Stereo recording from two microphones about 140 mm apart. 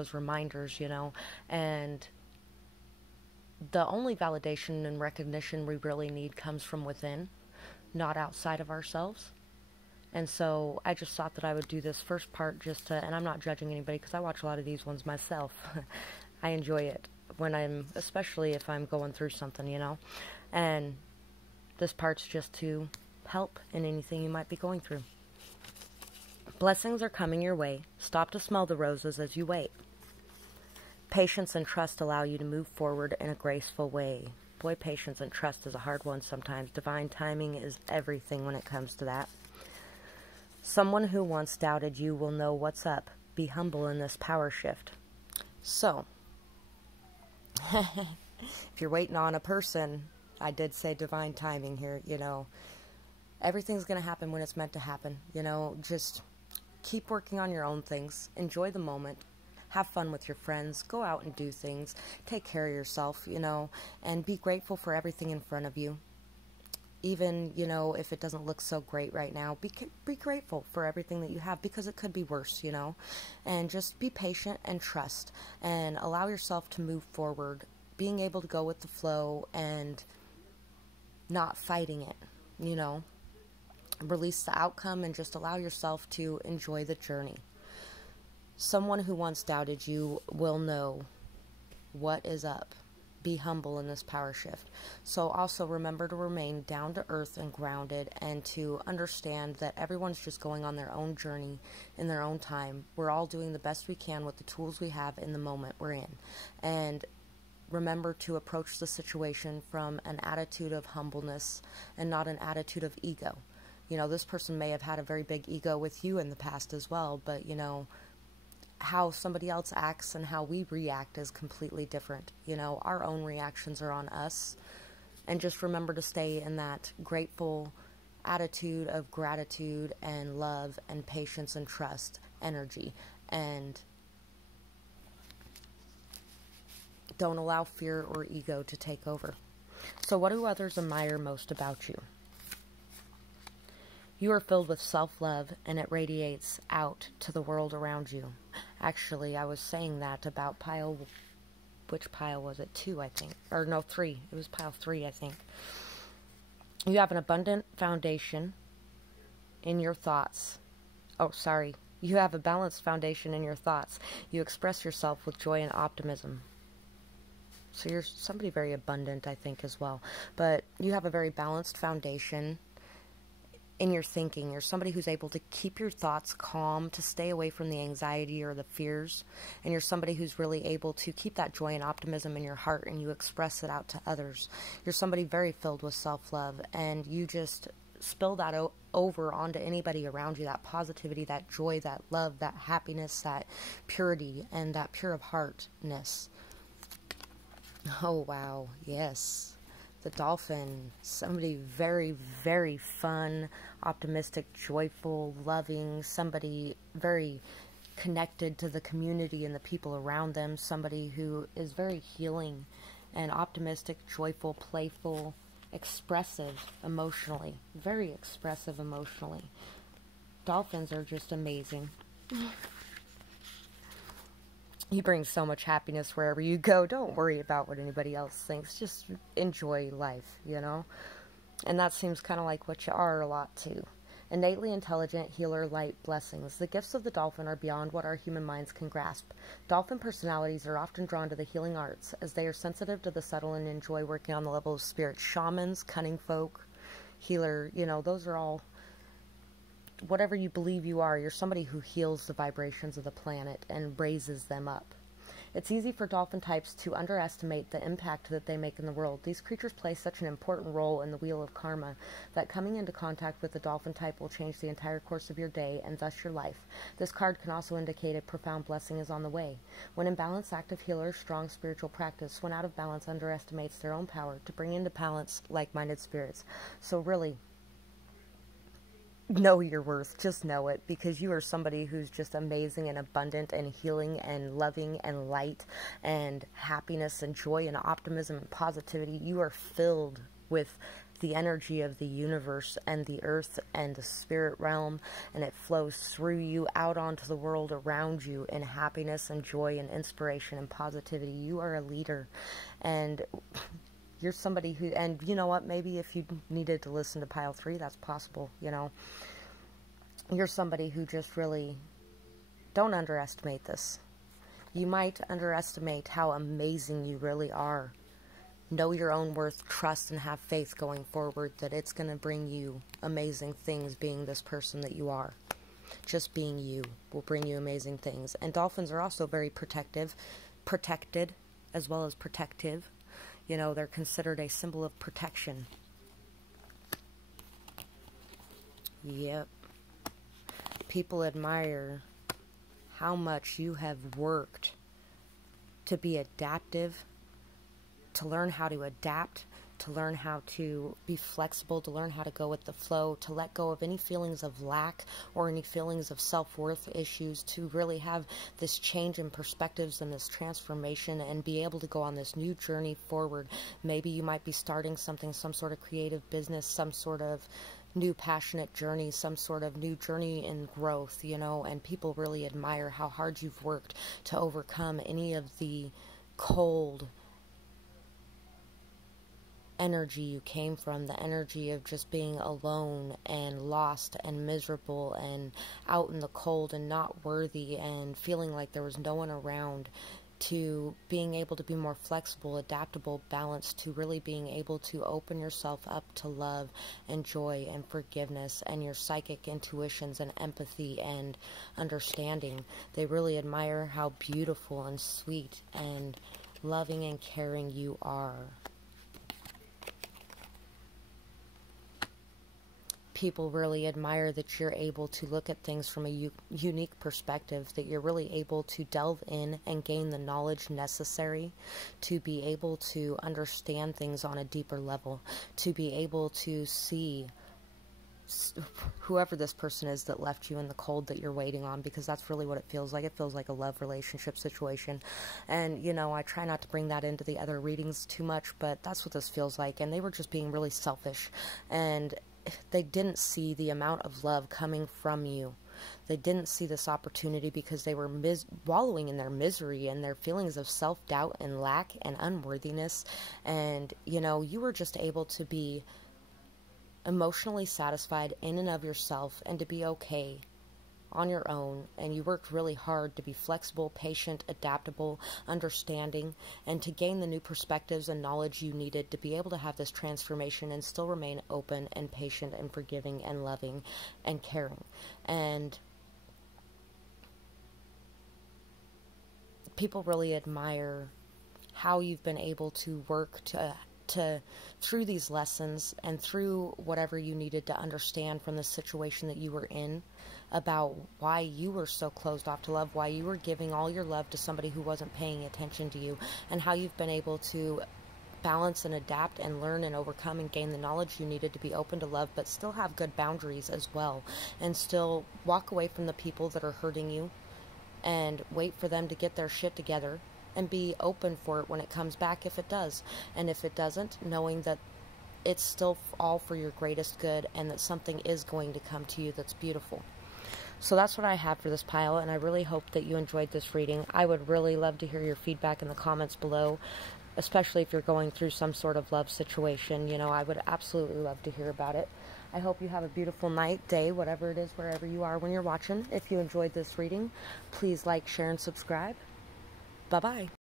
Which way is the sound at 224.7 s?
30° right (ahead or behind).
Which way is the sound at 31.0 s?
15° right (ahead or behind).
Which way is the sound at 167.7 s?
25° right (ahead or behind).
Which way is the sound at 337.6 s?
40° right (ahead or behind).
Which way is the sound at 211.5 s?
30° right (ahead or behind).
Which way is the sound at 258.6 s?
30° right (ahead or behind).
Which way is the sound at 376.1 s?
30° right (ahead or behind).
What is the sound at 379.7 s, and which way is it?
Speech, 30° right (ahead or behind).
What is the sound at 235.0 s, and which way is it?
Speech, 30° right (ahead or behind).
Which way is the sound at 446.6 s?
25° right (ahead or behind).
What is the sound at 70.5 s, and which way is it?
Speech, 20° right (ahead or behind).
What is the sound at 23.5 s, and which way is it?
Speech, 15° right (ahead or behind).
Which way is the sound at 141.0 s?
30° right (ahead or behind).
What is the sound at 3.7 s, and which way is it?
Speech, 5° right (ahead or behind).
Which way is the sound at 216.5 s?
50° right (ahead or behind).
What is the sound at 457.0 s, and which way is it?
Speech, 30° right (ahead or behind).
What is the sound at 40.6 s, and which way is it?
Speech, 15° right (ahead or behind).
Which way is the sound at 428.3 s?
25° right (ahead or behind).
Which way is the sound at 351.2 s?
35° right (ahead or behind).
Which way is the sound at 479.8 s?
30° right (ahead or behind).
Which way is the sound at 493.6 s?
30° right (ahead or behind).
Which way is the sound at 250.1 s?
30° right (ahead or behind).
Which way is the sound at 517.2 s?
30° right (ahead or behind).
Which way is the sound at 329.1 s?
25° right (ahead or behind).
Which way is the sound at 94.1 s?
25° right (ahead or behind).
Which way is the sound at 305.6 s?
20° right (ahead or behind).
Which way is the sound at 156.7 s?
35° right (ahead or behind).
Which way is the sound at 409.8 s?
60° right (ahead or behind).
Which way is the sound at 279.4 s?
20° right (ahead or behind).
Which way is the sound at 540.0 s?
30° right (ahead or behind).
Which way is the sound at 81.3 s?
20° right (ahead or behind).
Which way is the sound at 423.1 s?
25° right (ahead or behind).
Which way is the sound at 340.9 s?
20° right (ahead or behind).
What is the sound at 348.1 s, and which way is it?
Speech, 20° right (ahead or behind).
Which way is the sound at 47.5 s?
30° right (ahead or behind).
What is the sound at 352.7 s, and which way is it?
Speech, 30° right (ahead or behind).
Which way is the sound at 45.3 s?
25° right (ahead or behind).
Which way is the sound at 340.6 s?
40° right (ahead or behind).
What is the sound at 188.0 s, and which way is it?
Speech, 10° right (ahead or behind).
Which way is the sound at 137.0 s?
20° right (ahead or behind).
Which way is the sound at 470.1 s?
30° right (ahead or behind).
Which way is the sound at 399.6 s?
30° right (ahead or behind).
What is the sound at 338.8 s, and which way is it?
Speech, 20° right (ahead or behind).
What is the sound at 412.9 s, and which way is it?
Speech, 30° right (ahead or behind).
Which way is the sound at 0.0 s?
5° right (ahead or behind).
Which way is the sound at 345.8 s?
20° right (ahead or behind).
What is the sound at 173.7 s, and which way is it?
Speech, 15° right (ahead or behind).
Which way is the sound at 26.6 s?
10° right (ahead or behind).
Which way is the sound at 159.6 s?
30° right (ahead or behind).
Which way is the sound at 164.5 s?
30° right (ahead or behind).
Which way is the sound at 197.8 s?
25° right (ahead or behind).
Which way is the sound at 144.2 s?
35° right (ahead or behind).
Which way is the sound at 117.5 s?
25° right (ahead or behind).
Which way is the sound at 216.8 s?
30° right (ahead or behind).